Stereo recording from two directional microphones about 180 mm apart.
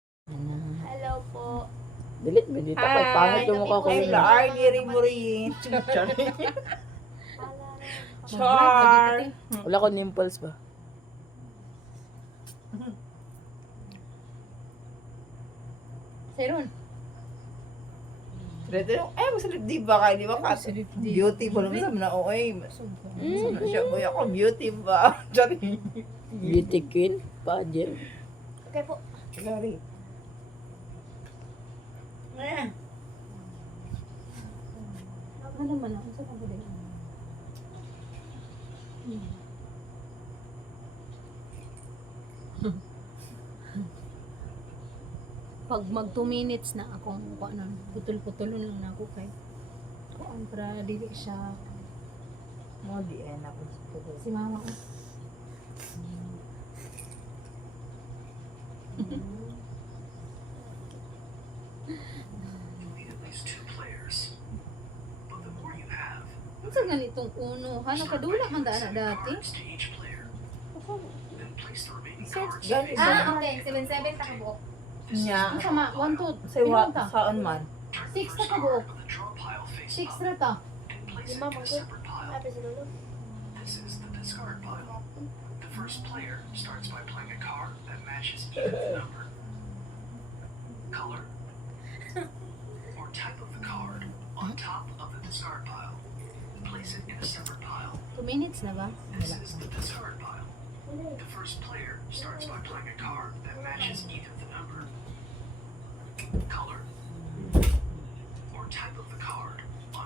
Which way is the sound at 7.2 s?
30° right (ahead or behind).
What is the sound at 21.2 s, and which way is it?
Speech, 15° left (ahead or behind).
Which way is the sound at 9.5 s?
20° left (ahead or behind).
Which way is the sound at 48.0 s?
35° right (ahead or behind).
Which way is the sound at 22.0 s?
10° left (ahead or behind).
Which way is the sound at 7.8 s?
5° left (ahead or behind).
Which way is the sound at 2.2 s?
25° left (ahead or behind).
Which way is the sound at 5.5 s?
30° right (ahead or behind).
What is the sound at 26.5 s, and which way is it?
Speech, 30° left (ahead or behind).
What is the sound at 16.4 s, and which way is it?
Speech, 25° right (ahead or behind).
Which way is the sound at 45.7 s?
30° right (ahead or behind).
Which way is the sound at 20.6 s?
25° right (ahead or behind).